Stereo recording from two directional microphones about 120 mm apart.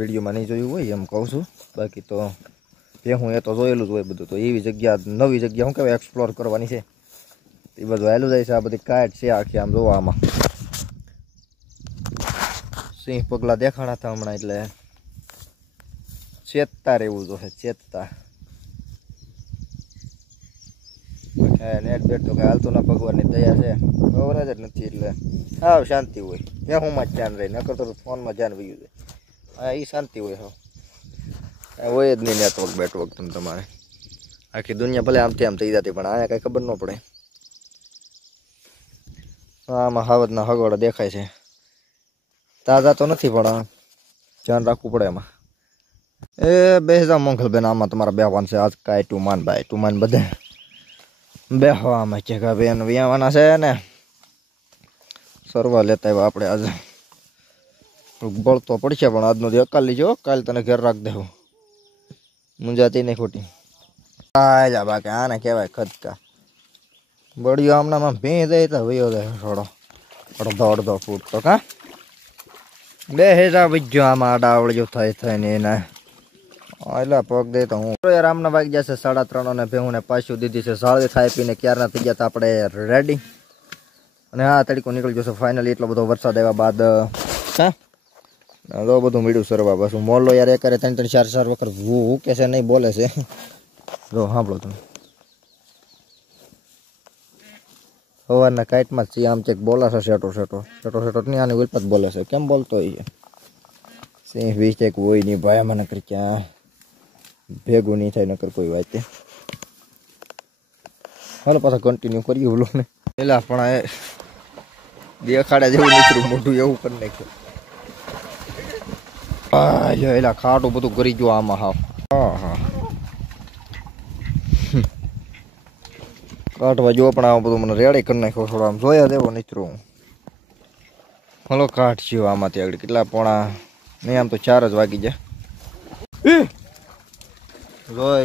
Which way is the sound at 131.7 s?
10° right (ahead or behind).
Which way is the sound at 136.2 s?
Centre (ahead or behind).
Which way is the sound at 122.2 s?
20° left (ahead or behind).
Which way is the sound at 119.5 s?
Centre (ahead or behind).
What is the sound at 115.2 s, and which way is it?
Speech, centre (ahead or behind).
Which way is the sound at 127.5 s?
10° left (ahead or behind).